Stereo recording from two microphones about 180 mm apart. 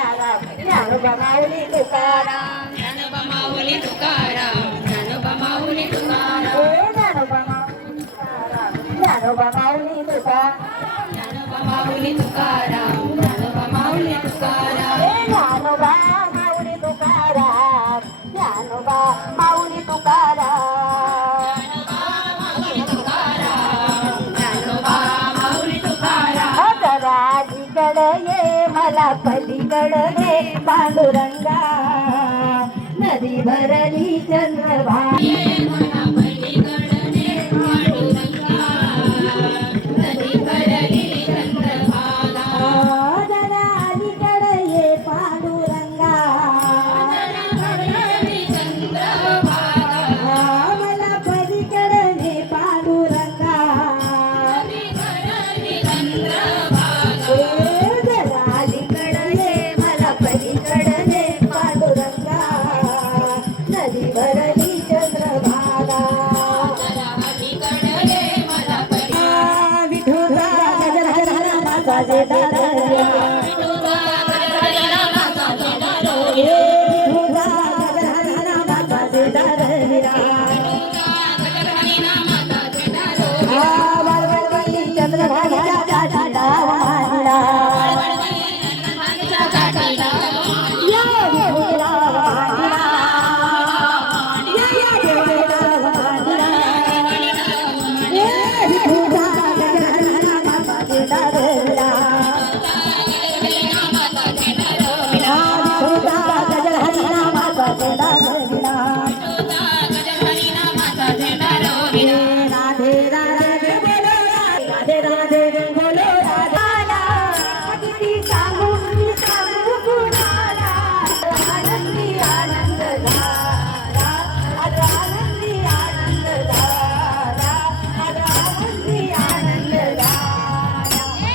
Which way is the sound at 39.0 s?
40° left (ahead or behind).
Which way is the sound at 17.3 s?
35° right (ahead or behind).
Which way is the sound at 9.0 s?
65° right (ahead or behind).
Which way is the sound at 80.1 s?
50° left (ahead or behind).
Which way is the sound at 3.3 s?
65° right (ahead or behind).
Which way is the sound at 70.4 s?
50° right (ahead or behind).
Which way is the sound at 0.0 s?
75° right (ahead or behind).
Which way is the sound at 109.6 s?
35° left (ahead or behind).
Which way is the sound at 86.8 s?
15° right (ahead or behind).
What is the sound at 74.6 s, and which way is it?
Music, 5° right (ahead or behind).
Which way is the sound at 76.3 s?
30° left (ahead or behind).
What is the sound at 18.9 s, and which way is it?
Music, 25° right (ahead or behind).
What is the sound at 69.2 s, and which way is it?
Music, 60° right (ahead or behind).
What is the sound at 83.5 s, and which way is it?
Music, 55° right (ahead or behind).